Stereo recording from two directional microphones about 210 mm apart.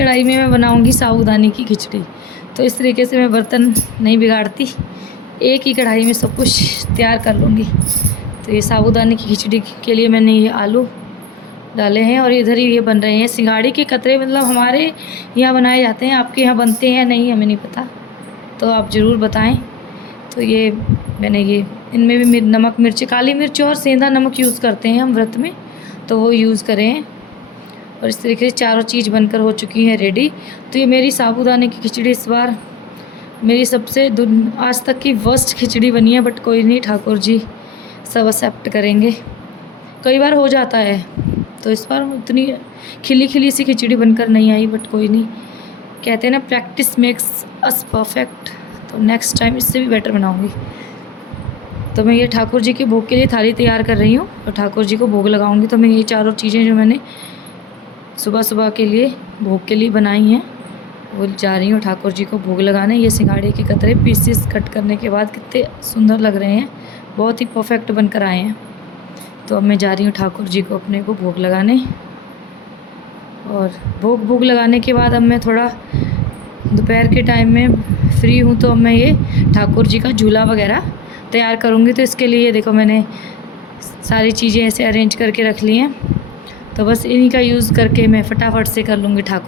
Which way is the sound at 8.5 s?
45° left (ahead or behind).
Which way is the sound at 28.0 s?
45° left (ahead or behind).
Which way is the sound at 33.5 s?
50° left (ahead or behind).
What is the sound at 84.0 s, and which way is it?
Speech, 50° left (ahead or behind).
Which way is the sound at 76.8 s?
50° left (ahead or behind).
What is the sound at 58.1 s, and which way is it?
Speech, 50° left (ahead or behind).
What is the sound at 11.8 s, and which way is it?
A woman's voice, 50° left (ahead or behind).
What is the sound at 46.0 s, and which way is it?
Speech, 50° left (ahead or behind).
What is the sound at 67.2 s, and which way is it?
Speech, 45° left (ahead or behind).